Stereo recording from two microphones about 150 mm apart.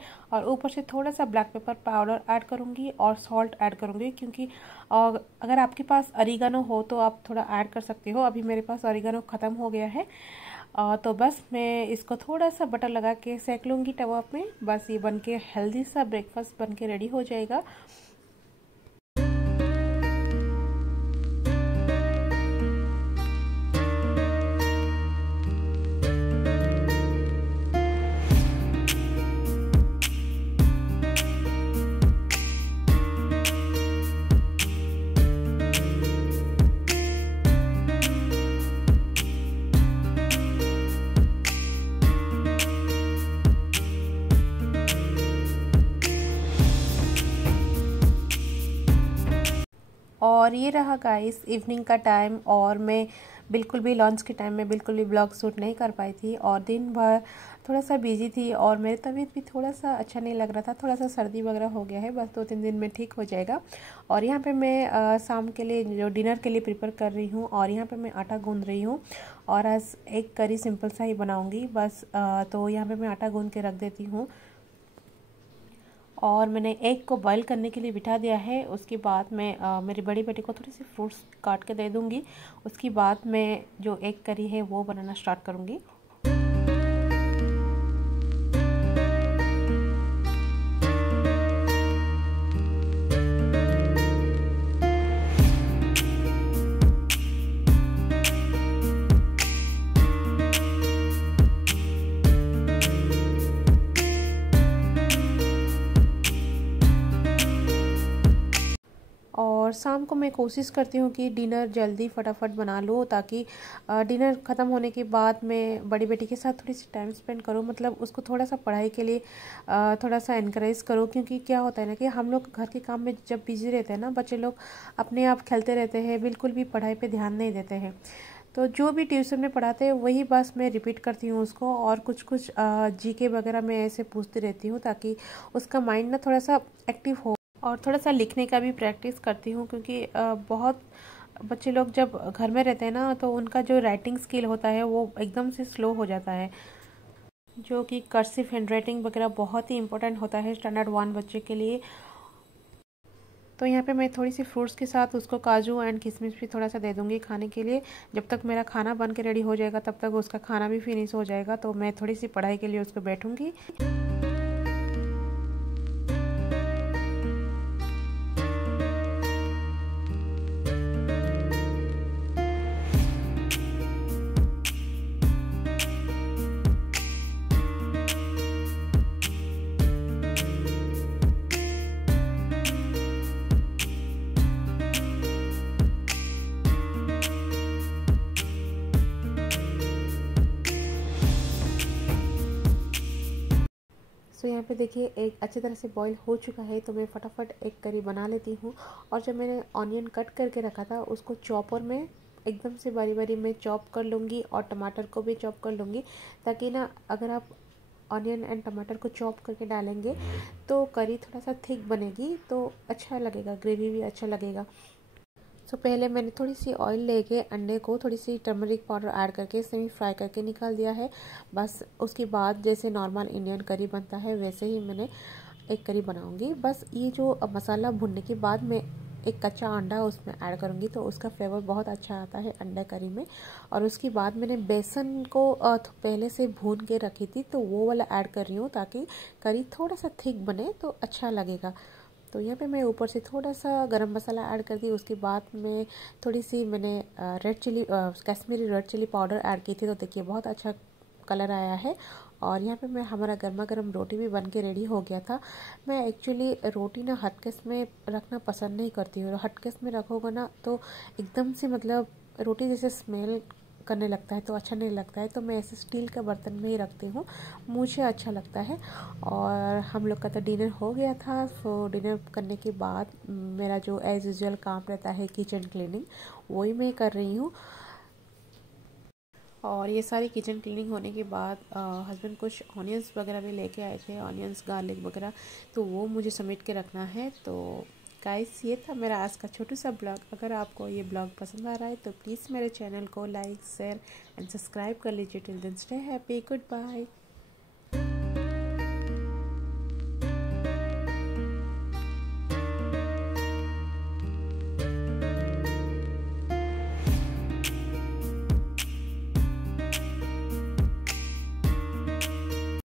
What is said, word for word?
और ऊपर से थोड़ा सा ब्लैक पेपर पाउडर ऐड करूँगी और सॉल्ट ऐड करूँगी, क्योंकि और अगर आपके पास ऑरिगेनो हो तो आप थोड़ा ऐड कर सकते हो। अभी मेरे पास ऑरिगेनो ख़त्म हो गया है, तो बस मैं इसको थोड़ा सा बटर लगा के सेक लूँगी तवा में। बस ये बन के हेल्दी सा ब्रेकफास्ट बन के रेडी हो जाएगा। और ये रहा गाइस इवनिंग का टाइम, और मैं बिल्कुल भी लंच के टाइम में बिल्कुल भी ब्लॉग शूट नहीं कर पाई थी और दिन भर थोड़ा सा बिजी थी और मेरी तबीयत भी थोड़ा सा अच्छा नहीं लग रहा था, थोड़ा सा सर्दी वगैरह हो गया है, बस दो तीन दिन में ठीक हो जाएगा। और यहाँ पे मैं आ, शाम के लिए जो डिनर के लिए प्रिपेयर कर रही हूँ और यहाँ पे मैं आटा गूंद रही हूँ और आज एक करी सिंपल सा ही बनाऊँगी बस। आ, तो यहाँ पर मैं आटा गूंद के रख देती हूँ और मैंने एग को बॉईल करने के लिए बिठा दिया है। उसके बाद मैं आ, मेरी बड़ी बेटी को थोड़ी सी फ्रूट्स काट के दे दूँगी। उसके बाद मैं जो एग करी है वो बनाना स्टार्ट करूँगी। और शाम को मैं कोशिश करती हूँ कि डिनर जल्दी फटाफट बना लूँ, ताकि डिनर ख़त्म होने के बाद मैं बड़ी बेटी के साथ थोड़ी सी टाइम स्पेंड करूँ, मतलब उसको थोड़ा सा पढ़ाई के लिए थोड़ा सा इनकरेज करूँ। क्योंकि क्या होता है ना कि हम लोग घर के काम में जब बिजी रहते हैं ना, बच्चे लोग अपने आप खेलते रहते हैं, बिल्कुल भी पढ़ाई पे ध्यान नहीं देते हैं। तो जो भी ट्यूशन में पढ़ाते हैं वही बस मैं रिपीट करती हूँ उसको, और कुछ कुछ जीके वगैरह मैं ऐसे पूछती रहती हूँ ताकि उसका माइंड ना थोड़ा सा एक्टिव हो। और थोड़ा सा लिखने का भी प्रैक्टिस करती हूँ, क्योंकि बहुत बच्चे लोग जब घर में रहते हैं ना तो उनका जो राइटिंग स्किल होता है वो एकदम से स्लो हो जाता है, जो कि कर्सिव हैंडराइटिंग वगैरह बहुत ही इम्पोर्टेंट होता है स्टैंडर्ड वन बच्चे के लिए। तो यहाँ पे मैं थोड़ी सी फ्रूट्स के साथ उसको काजू एंड किशमिश भी थोड़ा सा दे दूँगी खाने के लिए। जब तक मेरा खाना बन के रेडी हो जाएगा तब तक उसका खाना भी फिनिश हो जाएगा, तो मैं थोड़ी सी पढ़ाई के लिए उसको बैठूंगी। तो यहाँ पे देखिए एक अच्छी तरह से बॉईल हो चुका है, तो मैं फटाफट एक करी बना लेती हूँ। और जब मैंने ऑनियन कट करके रखा था उसको चॉपर में एकदम से बारी बारी में चॉप कर लूँगी और टमाटर को भी चॉप कर लूँगी, ताकि ना अगर आप ऑनियन एंड टमाटर को चॉप करके डालेंगे तो करी थोड़ा सा थिक बनेगी, तो अच्छा लगेगा, ग्रेवी भी अच्छा लगेगा। तो पहले मैंने थोड़ी सी ऑयल लेके अंडे को थोड़ी सी टर्मरिक पाउडर ऐड करके सेमी फ्राई करके निकाल दिया है। बस उसके बाद जैसे नॉर्मल इंडियन करी बनता है वैसे ही मैंने एक करी बनाऊंगी। बस ये जो मसाला भुनने के बाद मैं एक कच्चा अंडा उसमें ऐड करूंगी, तो उसका फ्लेवर बहुत अच्छा आता है अंडा करी में। और उसके बाद मैंने बेसन को पहले से भून के रखी थी, तो वो वाला ऐड कर रही हूँ ताकि करी थोड़ा सा थिक बने तो अच्छा लगेगा। तो यहाँ पे मैं ऊपर से थोड़ा सा गरम मसाला ऐड कर दी। उसके बाद में थोड़ी सी मैंने red chilli Kashmiri red chilli powder add की थी, तो देखिए बहुत अच्छा कलर आया है। और यहाँ पे मैं हमारा गर्मा गर्म रोटी भी बन के रेडी हो गया था। मैं एक्चुअली रोटी ना हटकेस में रखना पसंद नहीं करती हूँ, हटकेस में रखोगे ना तो एकदम से मतलब रोटी जैसे स्मेल करने लगता है, तो अच्छा नहीं लगता है। तो मैं ऐसे स्टील के बर्तन में ही रखती हूँ, मुझे अच्छा लगता है। और हम लोग का तो डिनर हो गया था। तो डिनर करने के बाद मेरा जो एज यूजुअल काम रहता है किचन क्लीनिंग, वही मैं कर रही हूँ। और ये सारी किचन क्लीनिंग होने के बाद हस्बैंड कुछ ऑनियंस वगैरह भी लेके आए थे, ऑनियंस गार्लिक वगैरह, तो वो मुझे समेट के रखना है। तो गाइस ये था मेरा आज का छोटा सा ब्लॉग। अगर आपको ये ब्लॉग पसंद आ रहा है तो प्लीज़ मेरे चैनल को लाइक शेयर एंड सब्सक्राइब कर लीजिए। Till then stay happy, good bye.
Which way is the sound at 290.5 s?
20° right (ahead or behind).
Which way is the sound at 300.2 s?
Centre (ahead or behind).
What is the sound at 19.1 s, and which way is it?
Music, centre (ahead or behind).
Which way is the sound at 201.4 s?
20° right (ahead or behind).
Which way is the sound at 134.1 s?
15° right (ahead or behind).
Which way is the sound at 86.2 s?
Centre (ahead or behind).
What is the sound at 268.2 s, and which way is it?
A woman's voice, 20° right (ahead or behind).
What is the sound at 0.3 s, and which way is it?
Speech, 5° right (ahead or behind).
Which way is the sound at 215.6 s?
25° right (ahead or behind).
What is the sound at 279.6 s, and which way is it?
A woman's voice, 20° right (ahead or behind).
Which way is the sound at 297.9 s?
Centre (ahead or behind).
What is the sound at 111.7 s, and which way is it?
Speech, 20° right (ahead or behind).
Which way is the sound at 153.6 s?
10° right (ahead or behind).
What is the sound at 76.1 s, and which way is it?
Speech, 10° right (ahead or behind).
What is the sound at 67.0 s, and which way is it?
Speech, 15° right (ahead or behind).